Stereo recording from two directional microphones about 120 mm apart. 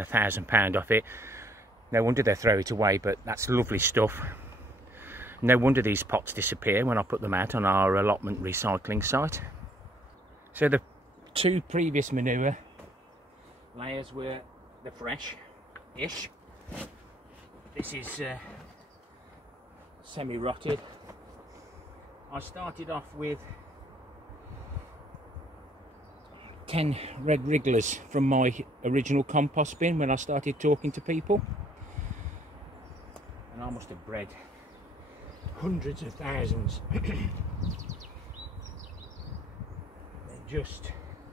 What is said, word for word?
a thousand pound off it. No wonder they throw it away, but that's lovely stuff. No wonder these pots disappear when I put them out on our allotment recycling site. So the two previous manure layers were the fresh-ish. This is uh, semi-rotted. I started off with ten red wrigglers from my original compost bin when I started talking to people. And I must have bred hundreds of thousands. They're just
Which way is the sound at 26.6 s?
60° right (ahead or behind).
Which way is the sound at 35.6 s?
Centre (ahead or behind).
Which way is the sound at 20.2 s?
55° right (ahead or behind).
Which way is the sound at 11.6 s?
85° right.